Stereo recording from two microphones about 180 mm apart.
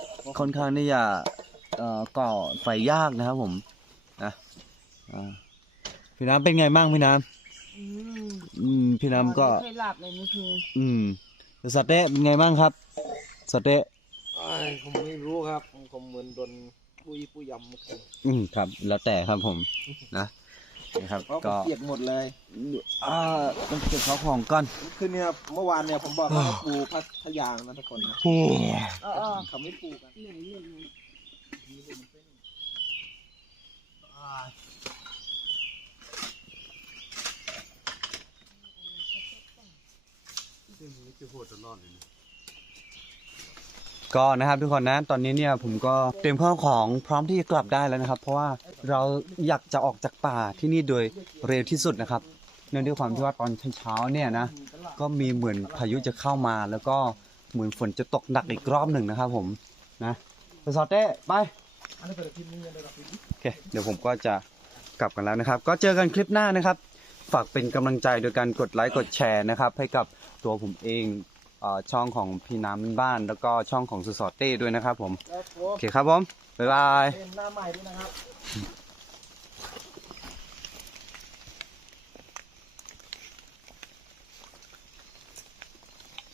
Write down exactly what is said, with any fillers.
ค่อนข้างที่จะก่อไฟยากนะครับผมนะพี่น้ำเป็นไงบ้างพี่น้ำอืมพี่น้ำก็ไม่เคยหลับเลยเมื่อคืนอืมสเต๊ะเป็นไงบ้างครับสเต๊ะผมไม่รู้ครับผมเหมือนโดนปุยปุยยำเมื่อคืนอืมครับแล้วแต่ครับผมนะนะครับก็เปียกหมดเลยอ่าต้องเก็บข้าวของก่อนคือเนี่ยเมื่อวานเนี่ยผมบอกว่าปูพัทยางนะทุกคนนะปูเขาไม่ปูกันก็นะครับทุกคนนะตอนนี้เนี่ยผมก็เตรียมข้าวของพร้อมที่จะกลับได้แล้วนะครับเพราะว่าเราอยากจะออกจากป่าที่นี่โดยเร็วที่สุดนะครับเนื่องด้วยความที่ว่าตอนเช้าเนี่ยนะก็มีเหมือนพายุจะเข้ามาแล้วก็เหมือนฝนจะตกหนักอีกรอบหนึ่งนะครับผมนะไปสอดเต้ไปโอเคเดี๋ยวผมก็จะกลับกันแล้วนะครับก็เจอกันคลิปหน้านะครับฝากเป็นกำลังใจโดยการกดไลค์กดแชร์นะครับให้กับตัวผมเองช่องของพี่น้ำบ้านแล้วก็ช่องของสุสอเต้ด้วยนะครับผมโอเคครับผมบ๊ายบายหน้าใหม่ด้วยนะครับ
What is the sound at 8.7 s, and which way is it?
Speech, 50° left (ahead or behind).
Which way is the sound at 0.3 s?
10° right (ahead or behind).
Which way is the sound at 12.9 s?
55° left (ahead or behind).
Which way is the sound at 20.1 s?
20° left (ahead or behind).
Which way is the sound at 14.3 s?
10° left (ahead or behind).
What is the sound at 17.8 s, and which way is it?
Speech, 45° left (ahead or behind).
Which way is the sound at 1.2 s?
35° right (ahead or behind).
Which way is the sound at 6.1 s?
45° left (ahead or behind).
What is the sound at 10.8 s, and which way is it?
Speech, 45° left (ahead or behind).